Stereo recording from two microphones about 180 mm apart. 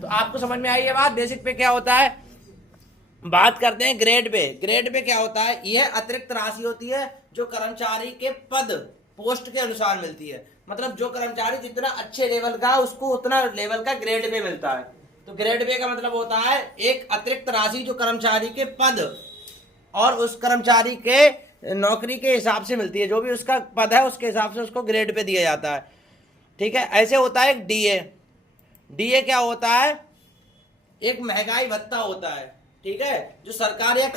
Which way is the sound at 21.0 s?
5° right (ahead or behind).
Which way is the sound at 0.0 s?
10° left (ahead or behind).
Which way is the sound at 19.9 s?
15° right (ahead or behind).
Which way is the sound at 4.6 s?
30° left (ahead or behind).